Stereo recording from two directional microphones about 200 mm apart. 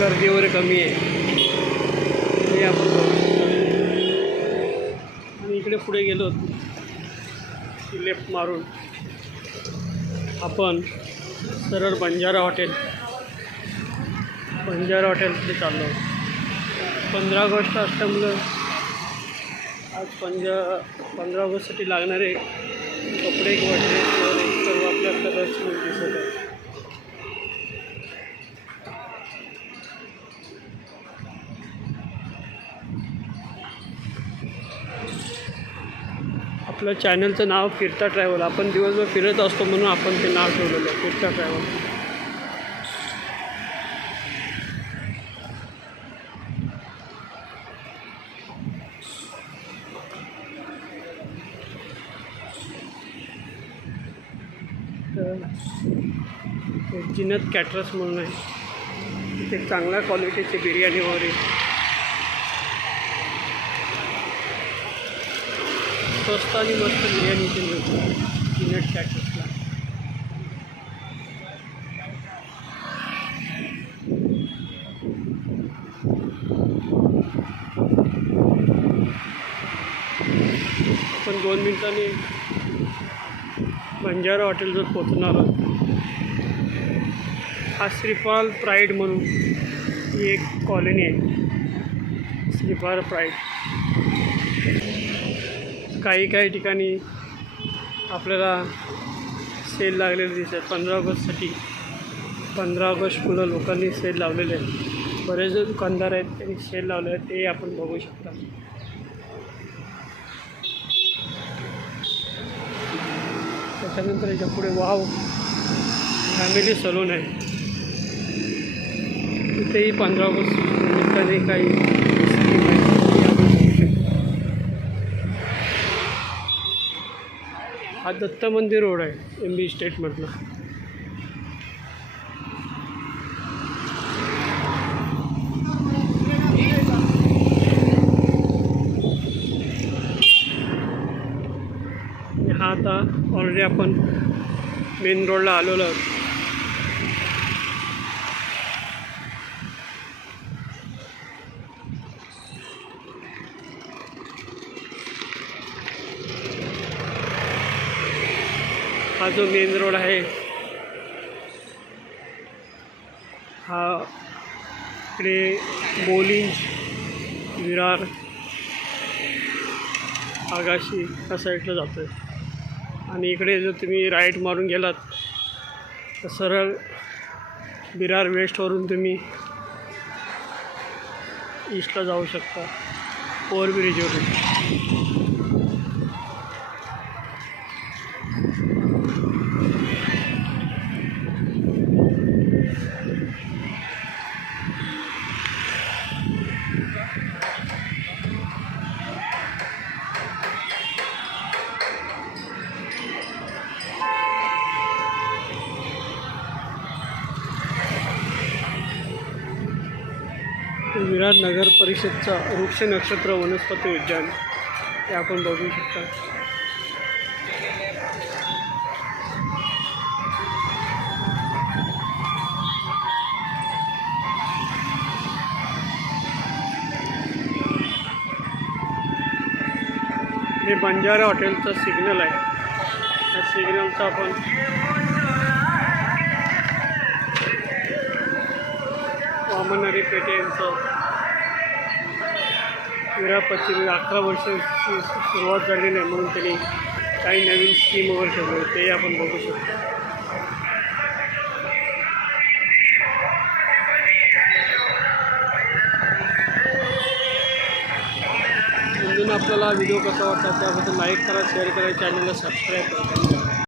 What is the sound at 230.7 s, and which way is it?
Speech, 10° left (ahead or behind).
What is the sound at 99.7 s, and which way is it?
Speech, 15° left (ahead or behind).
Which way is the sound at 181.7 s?
10° left (ahead or behind).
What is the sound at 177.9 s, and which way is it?
Speech, 10° left (ahead or behind).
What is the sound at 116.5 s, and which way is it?
Speech, 5° left (ahead or behind).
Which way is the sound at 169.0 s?
55° left (ahead or behind).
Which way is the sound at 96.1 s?
15° left (ahead or behind).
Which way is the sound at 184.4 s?
35° left (ahead or behind).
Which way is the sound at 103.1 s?
15° left (ahead or behind).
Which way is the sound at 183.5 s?
15° left (ahead or behind).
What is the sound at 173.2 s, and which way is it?
Speech, 10° left (ahead or behind).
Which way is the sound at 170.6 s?
5° left (ahead or behind).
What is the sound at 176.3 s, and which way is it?
Speech, 15° left (ahead or behind).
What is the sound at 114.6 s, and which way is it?
Speech, 10° left (ahead or behind).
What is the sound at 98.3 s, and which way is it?
Speech, 20° left (ahead or behind).